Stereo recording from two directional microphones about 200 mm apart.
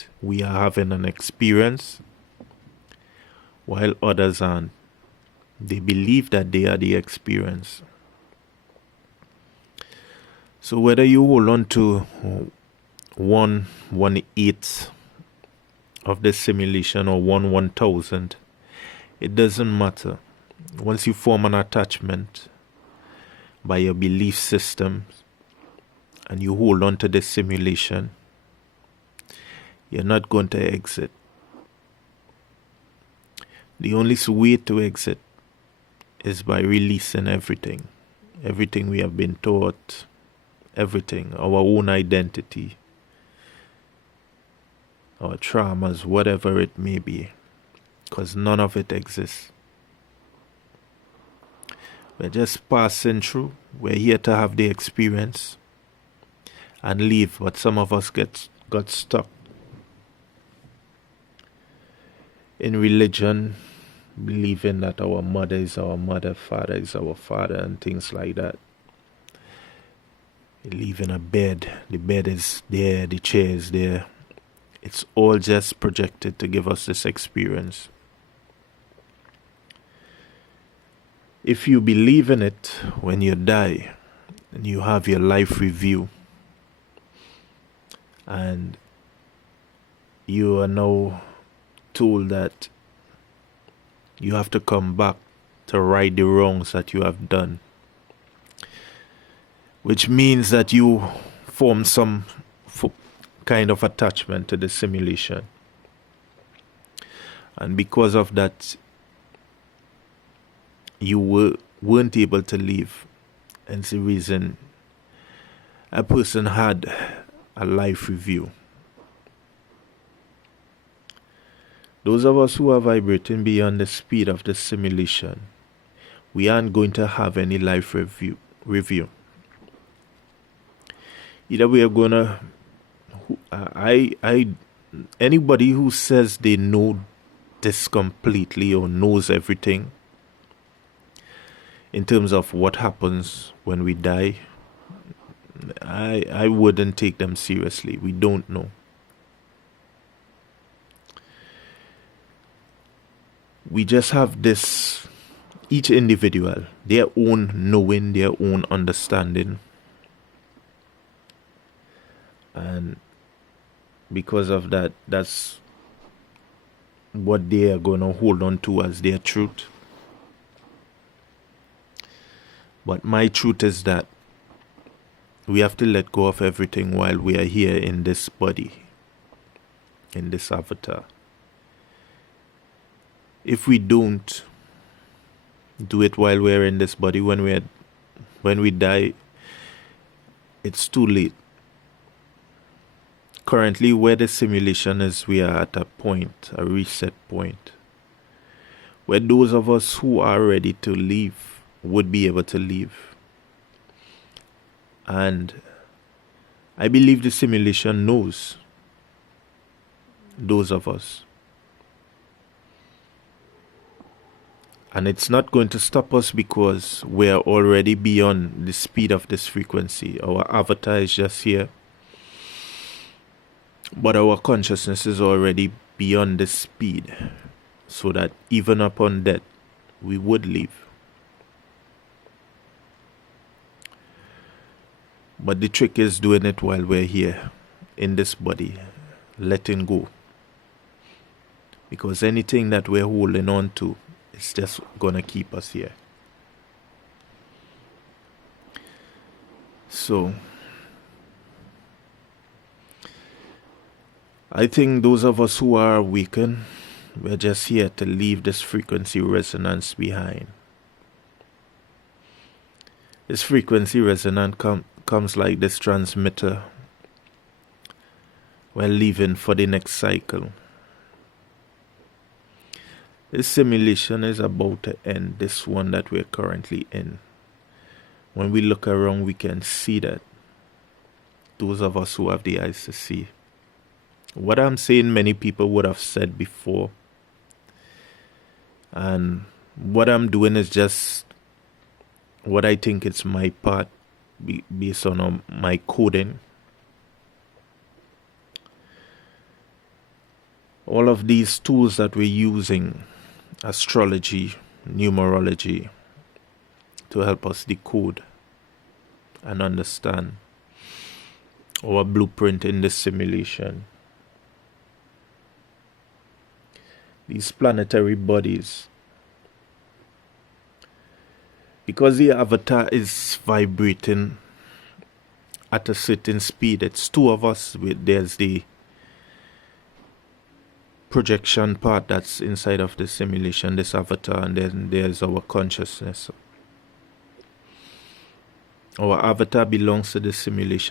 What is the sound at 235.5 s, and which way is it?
Speech, 50° left (ahead or behind).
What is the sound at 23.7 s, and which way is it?
Speech, 55° left (ahead or behind).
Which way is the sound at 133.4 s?
55° left (ahead or behind).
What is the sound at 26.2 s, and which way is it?
Speech, 55° left (ahead or behind).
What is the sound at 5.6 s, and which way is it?
Speech, 50° left (ahead or behind).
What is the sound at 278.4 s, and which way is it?
Speech, 50° left (ahead or behind).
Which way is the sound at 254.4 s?
55° left (ahead or behind).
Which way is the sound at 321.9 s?
45° left (ahead or behind).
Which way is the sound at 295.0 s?
50° left (ahead or behind).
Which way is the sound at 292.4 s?
55° left (ahead or behind).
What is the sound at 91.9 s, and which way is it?
Speech, 45° left (ahead or behind).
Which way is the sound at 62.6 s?
50° left (ahead or behind).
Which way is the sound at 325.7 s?
55° left (ahead or behind).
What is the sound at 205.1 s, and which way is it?
Speech, 50° left (ahead or behind).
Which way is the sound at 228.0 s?
50° left (ahead or behind).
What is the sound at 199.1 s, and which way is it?
Speech, 50° left (ahead or behind).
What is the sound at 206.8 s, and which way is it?
Speech, 50° left (ahead or behind).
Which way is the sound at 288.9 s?
55° left (ahead or behind).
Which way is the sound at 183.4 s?
55° left (ahead or behind).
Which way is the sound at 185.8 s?
55° left (ahead or behind).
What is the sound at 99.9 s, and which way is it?
Speech, 55° left (ahead or behind).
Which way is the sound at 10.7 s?
55° left (ahead or behind).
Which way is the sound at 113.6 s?
60° left (ahead or behind).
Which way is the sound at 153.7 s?
50° left (ahead or behind).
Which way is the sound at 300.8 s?
60° left (ahead or behind).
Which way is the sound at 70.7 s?
50° left (ahead or behind).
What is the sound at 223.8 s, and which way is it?
Speech, 50° left (ahead or behind).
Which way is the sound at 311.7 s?
55° left (ahead or behind).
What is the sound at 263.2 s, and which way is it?
Speech, 50° left (ahead or behind).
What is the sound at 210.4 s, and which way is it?
Speech, 45° left (ahead or behind).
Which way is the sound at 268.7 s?
55° left (ahead or behind).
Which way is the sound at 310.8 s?
45° left (ahead or behind).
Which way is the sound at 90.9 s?
50° left (ahead or behind).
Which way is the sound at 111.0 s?
55° left (ahead or behind).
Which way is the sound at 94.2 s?
55° left (ahead or behind).